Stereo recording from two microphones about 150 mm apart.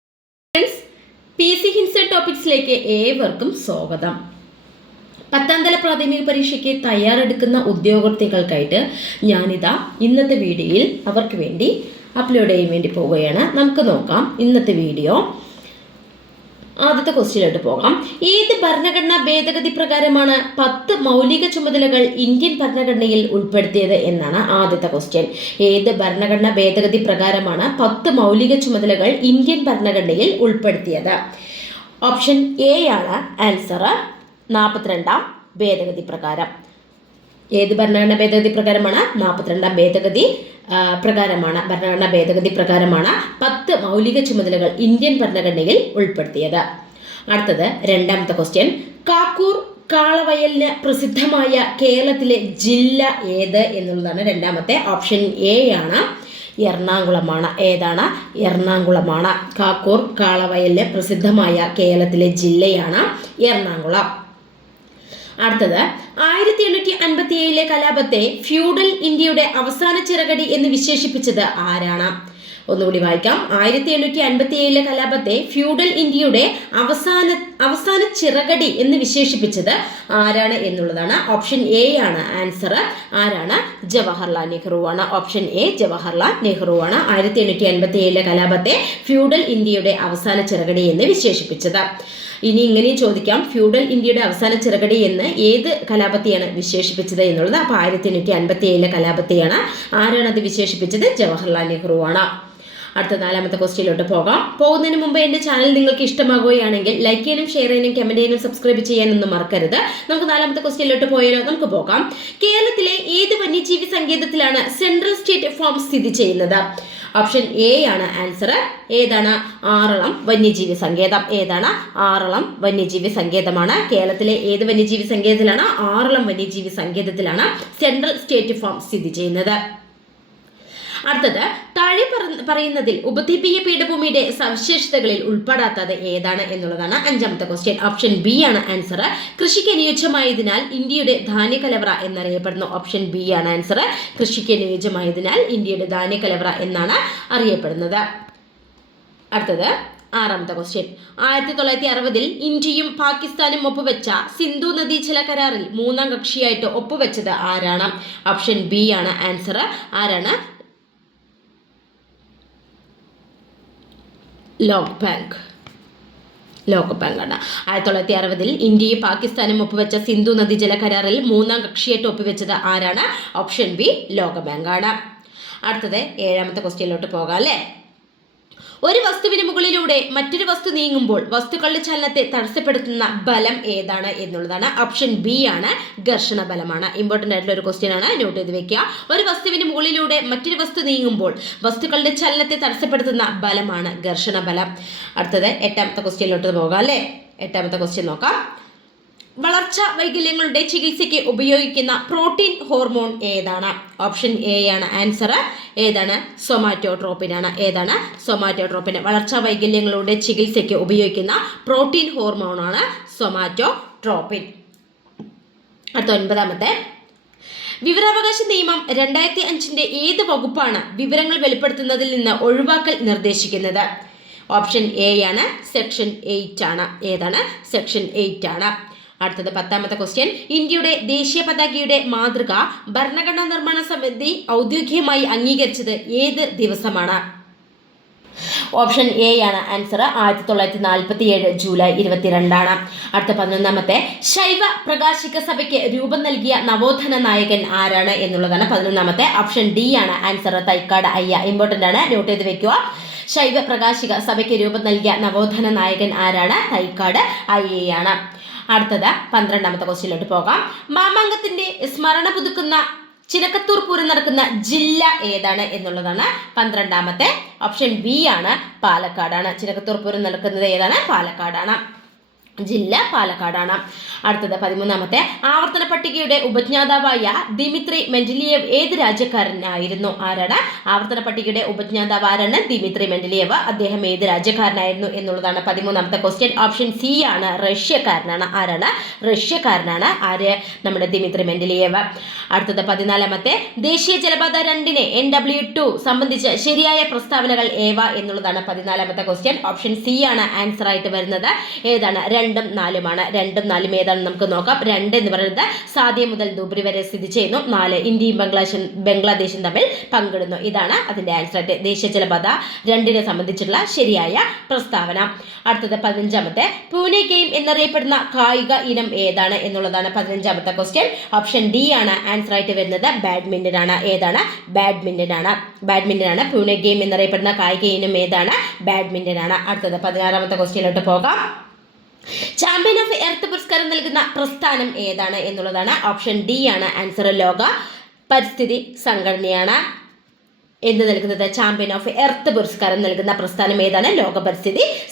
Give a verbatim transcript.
Friends, P S C ഹിൻസ ടോപ്പിക്സിലേക്ക് ഏവർക്കും സ്വാഗതം. പത്താം തല പ്രാഥമിക പരീക്ഷയ്ക്ക് തയ്യാറെടുക്കുന്ന ഉദ്യോഗാർത്ഥികൾക്കായിട്ട് ഞാനിതാ ഇന്നത്തെ വീഡിയോയിൽ അവർക്ക് വേണ്ടി അപ്ലോഡ് ചെയ്യാൻ വേണ്ടി പോവുകയാണ്. നമുക്ക് നോക്കാം ഇന്നത്തെ വീഡിയോ. ആദ്യത്തെ ക്വസ്റ്റ്യനിലോട്ട് പോകാം. ഏത് ഭരണഘടനാ ഭേദഗതി പ്രകാരമാണ് പത്ത് മൗലിക ചുമതലകൾ ഇന്ത്യൻ ഭരണഘടനയിൽ ഉൾപ്പെടുത്തിയത് എന്നാണ് ആദ്യത്തെ ക്വസ്റ്റ്യൻ. ഏത് ഭരണഘടനാ ഭേദഗതി പ്രകാരമാണ് പത്ത് മൗലിക ചുമതലകൾ ഇന്ത്യൻ ഭരണഘടനയിൽ ഉൾപ്പെടുത്തിയത്? ഓപ്ഷൻ എ ആണ് ആൻസർ. നാൽപ്പത്തിരണ്ടാം ഭേദഗതി പ്രകാരം. ഏത് ഭരണഘടനാ ഭേദഗതി പ്രകാരമാണ്? നാൽപ്പത്തിരണ്ടാം ഭേദഗതി പ്രകാരമാണ് ഭരണഘടനാ ഭേദഗതി പ്രകാരമാണ് പത്ത് മൗലിക ചുമതലകൾ ഇന്ത്യൻ ഭരണഘടനയിൽ ഉൾപ്പെടുത്തിയത്. അടുത്തത് രണ്ടാമത്തെ ക്വസ്റ്റ്യൻ. കാക്കൂർ കാളവയലിന് പ്രസിദ്ധമായ കേരളത്തിലെ ജില്ല ഏത് എന്നുള്ളതാണ് രണ്ടാമത്തെ. ഓപ്ഷൻ എ ആണ് എറണാകുളമാണ്. ഏതാണ്? എറണാകുളമാണ്. കാക്കൂർ കാളവയലിന് പ്രസിദ്ധമായ കേരളത്തിലെ ജില്ലയാണ് എറണാകുളം. അടുത്തത് ആയിരത്തി എണ്ണൂറ്റി അൻപത്തി ഏഴിലെ കലാപത്തെ ഫ്യൂഡൽ ഇന്ത്യയുടെ അവസാന ചിറകടി എന്ന് വിശേഷിപ്പിച്ചത് ആരാണ്? ഒന്നുകൂടി വായിക്കാം. ആയിരത്തി എണ്ണൂറ്റി അൻപത്തി ഏഴിലെ കലാപത്തെ ഫ്യൂഡൽ ഇന്ത്യയുടെ അവസാന അവസാന ചിറകടി എന്ന് വിശേഷിപ്പിച്ചത് ആരാണ് എന്നുള്ളതാണ്. ഓപ്ഷൻ എ ആണ് ആൻസർ. ആരാണ്? ജവഹർലാൽ നെഹ്റു ആണ്. ഓപ്ഷൻ എ ജവഹർലാൽ നെഹ്റു ആണ് ആയിരത്തി എണ്ണൂറ്റി അൻപത്തി ഏഴിലെ കലാപത്തെ ഫ്യൂഡൽ ഇന്ത്യയുടെ അവസാന ചിറകടി എന്ന് വിശേഷിപ്പിച്ചത്. ഇനി ഇങ്ങനെ ചോദിക്കാം, ഫ്യൂഡൽ ഇന്ത്യയുടെ അവസാന ചിറകടി എന്ന് ഏത് കലാപത്തെയാണ് വിശേഷിപ്പിച്ചത് എന്നുള്ളത്. അപ്പോൾ ആയിരത്തി എണ്ണൂറ്റി അൻപത്തി ഏഴിലെ കലാപത്തെയാണ്. ആരാണ് അത് വിശേഷിപ്പിച്ചത്? ജവഹർലാൽ നെഹ്റു ആണ്. അടുത്ത നാലാമത്തെ ക്വസ്റ്റ്യനിലോട്ട് പോകാം. പോകുന്നതിന് മുമ്പ് എൻ്റെ ചാനൽ നിങ്ങൾക്ക് ഇഷ്ടമാകുകയാണെങ്കിൽ ലൈക്ക് ചെയ്യാനും ഷെയർ ചെയ്യാനും കമൻറ്റ് ചെയ്യാനും സബ്സ്ക്രൈബ് ചെയ്യാനൊന്നും മറക്കരുത്. നമുക്ക് നാലാമത്തെ ക്വസ്റ്റ്യനിലോട്ട് പോയാലോ? നമുക്ക് പോകാം. കേരളത്തിലെ ഏത് വന്യജീവി സങ്കേതത്തിലാണ് സെൻട്രൽ സ്റ്റേറ്റ് ഫാം സ്ഥിതി ചെയ്യുന്നത്? ഓപ്ഷൻ എ ആണ് ആൻസർ. ഏതാണ്? ആറളം വന്യജീവി സങ്കേതം. ഏതാണ്? ആറളം വന്യജീവി സങ്കേതമാണ്. കേരളത്തിലെ ഏത് വന്യജീവി സങ്കേതത്തിലാണ്? ആറളം വന്യജീവി സങ്കേതത്തിലാണ് സെൻട്രൽ സ്റ്റേറ്റ് ഫാം സ്ഥിതി ചെയ്യുന്നത്. അടുത്തത് താഴെ പറയുന്നതിൽ ഉപദ്വീപീയ പീഠഭൂമിയുടെ സവിശേഷതകളിൽ ഉൾപ്പെടാത്തത് ഏതാണ് എന്നുള്ളതാണ് അഞ്ചാമത്തെ ക്വസ്റ്റ്യൻ. ഓപ്ഷൻ ബി ആണ് ആൻസർ. കൃഷിക്ക് അനുയോജ്യമായതിനാൽ ഇന്ത്യയുടെ ധാന്യകലവറ എന്നറിയപ്പെടുന്നു. ഓപ്ഷൻ ബി ആണ് ആൻസർ. കൃഷിക്ക് അനുയോജ്യമായതിനാൽ ഇന്ത്യയുടെ ധാന്യകലവറ എന്നാണ് അറിയപ്പെടുന്നത്. അടുത്തത് ആറാമത്തെ ക്വസ്റ്റ്യൻ. ആയിരത്തി തൊള്ളായിരത്തി അറുപതിൽ ഇന്ത്യയും പാകിസ്ഥാനും ഒപ്പുവെച്ച സിന്ധു നദീജല കരാറിൽ മൂന്നാം കക്ഷിയായിട്ട് ഒപ്പുവെച്ചത് ആരാണ്? ഓപ്ഷൻ ബി ആണ് ആൻസർ. ആരാണ്? ലോക് ബാങ്ക്. ലോക് ബാങ്ക് ആണ്. ആയിരത്തി തൊള്ളായിരത്തി അറുപതിൽ ഇന്ത്യയും പാകിസ്ഥാനും ഒപ്പുവെച്ച സിന്ധു നദീജല കരാറിൽ മൂന്നാം കക്ഷിയായിട്ട് ഒപ്പുവെച്ചത് ആരാണ്? ഓപ്ഷൻ ബി ലോക് ബാങ്ക് ആണ്. അടുത്തത് ഏഴാമത്തെ ക്വസ്റ്റ്യനിലോട്ട് പോകാം അല്ലേ. ഒരു വസ്തുവിന് മുകളിലൂടെ മറ്റൊരു വസ്തു നീങ്ങുമ്പോൾ വസ്തുക്കളുടെ ചലനത്തെ തടസ്സപ്പെടുത്തുന്ന ബലം ഏതാണ് എന്നുള്ളതാണ്. ഓപ്ഷൻ ബി ആണ് ഘർഷണ ബലമാണ്. ഇമ്പോർട്ടൻ്റ് ആയിട്ടുള്ള ഒരു ക്വസ്റ്റ്യൻ ആണ്, നോട്ട് ചെയ്ത് വെക്കുക. ഒരു വസ്തുവിന് മുകളിലൂടെ മറ്റൊരു വസ്തു നീങ്ങുമ്പോൾ വസ്തുക്കളുടെ ചലനത്തെ തടസ്സപ്പെടുത്തുന്ന ബലമാണ് ഘർഷണ ബലം. അടുത്തത് എട്ടാമത്തെ ക്വസ്റ്റ്യനിലോട്ട് പോകാം അല്ലേ. എട്ടാമത്തെ ക്വസ്റ്റ്യൻ നോക്കാം. വളർച്ച വൈകല്യങ്ങളുടെ ചികിത്സയ്ക്ക് ഉപയോഗിക്കുന്ന പ്രോട്ടീൻ ഹോർമോൺ ഏതാണ്? ഓപ്ഷൻ എ ആണ് ആൻസർ. ഏതാണ്? സൊമാറ്റോട്രോപ്പിൻ ആണ്. ഏതാണ്? സൊമാറ്റോട്രോപ്പിൻ. വളർച്ചാ വൈകല്യങ്ങളുടെ ചികിത്സയ്ക്ക് ഉപയോഗിക്കുന്ന പ്രോട്ടീൻ ഹോർമോണാണ് സൊമാറ്റോട്രോപ്പിൻ. അടുത്ത ഒൻപതാമത്തെ, വിവരാവകാശ നിയമം രണ്ടായിരത്തി അഞ്ചിന്റെ ഏത് വകുപ്പാണ് വിവരങ്ങൾ വെളിപ്പെടുത്തുന്നതിൽ നിന്ന് ഒഴിവാക്കൽ നിർദ്ദേശിക്കുന്നത്? ഓപ്ഷൻ എ ആണ് സെക്ഷൻ എയ്റ്റ് ആണ്. ഏതാണ്? സെക്ഷൻ എയ്റ്റ് ആണ്. അടുത്തത് പത്താമത്തെ ക്വസ്റ്റ്യൻ. ഇന്ത്യയുടെ ദേശീയ പതാകയുടെ മാതൃക ഭരണഘടനാ നിർമ്മാണ സമിതി ഔദ്യോഗികമായി അംഗീകരിച്ചത് ഏത് ദിവസമാണ്? ഓപ്ഷൻ എ ആണ് ആൻസർ. ആയിരത്തി തൊള്ളായിരത്തി നാൽപ്പത്തി ഏഴ് ജൂലൈ ഇരുപത്തിരണ്ടാണ്. അടുത്ത പതിനൊന്നാമത്തെ, ശൈവ പ്രകാശിക സഭയ്ക്ക് രൂപം നൽകിയ നവോത്ഥാന നായകൻ ആരാണ് എന്നുള്ളതാണ് പതിനൊന്നാമത്തെ. ഓപ്ഷൻ ഡി ആണ് ആൻസർ. തൈക്കാട് അയ്യ. ഇമ്പോർട്ടൻ്റ് ആണ്, നോട്ട് ചെയ്ത് വെക്കുക. ശൈവ പ്രകാശിക സഭയ്ക്ക് രൂപം നൽകിയ നവോത്ഥാന നായകൻ ആരാണ്? തൈക്കാട് അയ്യയാണ്. അടുത്തത് പന്ത്രണ്ടാമത്തെ ക്വസ്റ്റ്യനിലോട്ട് പോകാം. മാമാങ്കത്തിന്റെ സ്മരണ പുതുക്കുന്ന ചിനക്കത്തൂർ പൂരം നടക്കുന്ന ജില്ല ഏതാണ് എന്നുള്ളതാണ് പന്ത്രണ്ടാമത്തെ. ഓപ്ഷൻ ബി ആണ് പാലക്കാടാണ്. ചിനക്കത്തൂർ പൂരം നടക്കുന്നത് ഏതാണ്? പാലക്കാടാണ്. ജില്ല പാലക്കാടാണ്. അടുത്തത് പതിമൂന്നാമത്തെ, ആവർത്തന പട്ടികയുടെ ഉപജ്ഞാതാവായ ദിമിത്രി മെൻഡലിയേവ് ഏത് രാജ്യക്കാരനായിരുന്നു? ആരാണ്? ആവർത്തന പട്ടികയുടെ ഉപജ്ഞാതാവ് ആരാണ്? Dmitry Mendeleev. അദ്ദേഹം ഏത് രാജ്യക്കാരനായിരുന്നു എന്നുള്ളതാണ് പതിമൂന്നാമത്തെ ക്വസ്റ്റ്യൻ. ഓപ്ഷൻ സി ആണ്, റഷ്യക്കാരനാണ്. ആരാണ്? റഷ്യക്കാരനാണ്. ആര്? നമ്മുടെ ദിമിത്രി മെൻഡലിയേവ്. അടുത്തത് പതിനാലാമത്തെ, ദേശീയ ജലപാത രണ്ടിനെ എൻ ഡബ്ല്യു ടു സംബന്ധിച്ച് ശരിയായ പ്രസ്താവനകൾ ഏവ എന്നുള്ളതാണ് പതിനാലാമത്തെ ക്വസ്റ്റ്യൻ. ഓപ്ഷൻ സി ആണ് ആൻസർ ആയിട്ട് വരുന്നത്. ഏതാണ്? രണ്ടും നാലുമാണ്. രണ്ടും നാലും ഏതാണെന്ന് നമുക്ക് നോക്കാം. രണ്ട് എന്ന് പറയുന്നത് സാദിയ മുതൽ ധൂബ്രി വരെ സ്ഥിതി ചെയ്യുന്നു. നാല് ഇന്ത്യയും ബംഗ്ലാദേശും ബംഗ്ലാദേശും തമ്മിൽ പങ്കിടുന്നു. ഇതാണ് അതിന്റെ ആൻസർ ആയിട്ട് ദേശീയ ജലപാത രണ്ടിനെ സംബന്ധിച്ചുള്ള ശരിയായ പ്രസ്താവന. അടുത്തത് പതിനഞ്ചാമത്തെ, പൂനെ ഗെയിം എന്നറിയപ്പെടുന്ന കായിക ഇനം ഏതാണ് എന്നുള്ളതാണ് പതിനഞ്ചാമത്തെ ക്വസ്റ്റ്യൻ. ഓപ്ഷൻ ഡി ആണ് ആൻസർ ആയിട്ട് വരുന്നത്. ബാഡ്മിന്റൺ ആണ്. ഏതാണ്? ബാഡ്മിന്റൺ ആണ്. ബാഡ്മിന്റൺ ആണ്. പൂനെ ഗെയിം എന്നറിയപ്പെടുന്ന കായിക ഇനം ഏതാണ്? ബാഡ്മിന്റൺ ആണ്. അടുത്തത് പതിനാറാമത്തെ ക്വസ്റ്റ്യനിലോട്ട് പോകാം. ചാമ്പ്യൻ ഓഫ് എർത്ത് പുരസ്കാരം നൽകുന്ന പ്രസ്ഥാനം ഏതാണ് എന്നുള്ളതാണ്. ഓപ്ഷൻ ഡി ആണ് ആൻസർ. ലോക പരിസ്ഥിതി സംഘടനയാണ് എന്ത് നൽകുന്നത്? ചാമ്പ്യൻ ഓഫ് എർത്ത് പുരസ്കാരം നൽകുന്ന പ്രസ്ഥാനം ഏതാണ്? ലോക പരിസ്ഥിതി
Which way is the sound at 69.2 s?
45° right (ahead or behind).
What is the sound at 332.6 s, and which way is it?
Speech, 40° right (ahead or behind).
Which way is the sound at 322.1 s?
30° right (ahead or behind).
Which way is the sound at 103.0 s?
40° right (ahead or behind).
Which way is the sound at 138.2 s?
40° right (ahead or behind).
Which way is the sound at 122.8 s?
45° right (ahead or behind).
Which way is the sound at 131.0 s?
40° right (ahead or behind).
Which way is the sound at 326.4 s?
30° right (ahead or behind).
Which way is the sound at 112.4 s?
45° right (ahead or behind).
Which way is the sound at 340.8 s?
40° right (ahead or behind).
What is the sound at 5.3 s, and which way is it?
A woman's voice, 60° right (ahead or behind).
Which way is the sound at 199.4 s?
35° right (ahead or behind).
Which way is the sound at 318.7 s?
30° right (ahead or behind).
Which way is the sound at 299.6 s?
35° right (ahead or behind).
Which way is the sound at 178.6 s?
30° right (ahead or behind).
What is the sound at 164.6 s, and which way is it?
Speech, 35° right (ahead or behind).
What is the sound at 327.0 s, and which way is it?
Speech, 40° right (ahead or behind).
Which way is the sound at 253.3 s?
30° right (ahead or behind).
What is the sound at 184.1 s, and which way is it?
A woman's voice, 35° right (ahead or behind).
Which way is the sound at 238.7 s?
35° right (ahead or behind).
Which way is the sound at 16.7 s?
45° right (ahead or behind).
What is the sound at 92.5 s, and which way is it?
A woman's voice, 45° right (ahead or behind).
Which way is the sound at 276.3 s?
40° right (ahead or behind).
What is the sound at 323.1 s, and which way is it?
A woman's voice, 25° right (ahead or behind).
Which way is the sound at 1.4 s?
60° right (ahead or behind).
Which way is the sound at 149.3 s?
40° right (ahead or behind).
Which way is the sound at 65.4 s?
45° right (ahead or behind).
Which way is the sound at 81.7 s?
45° right (ahead or behind).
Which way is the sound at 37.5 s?
55° right (ahead or behind).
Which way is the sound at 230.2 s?
35° right (ahead or behind).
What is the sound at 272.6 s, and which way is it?
A woman's voice, 40° right (ahead or behind).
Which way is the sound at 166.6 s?
40° right (ahead or behind).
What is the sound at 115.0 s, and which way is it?
A woman's voice, 45° right (ahead or behind).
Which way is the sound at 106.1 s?
40° right (ahead or behind).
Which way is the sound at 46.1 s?
45° right (ahead or behind).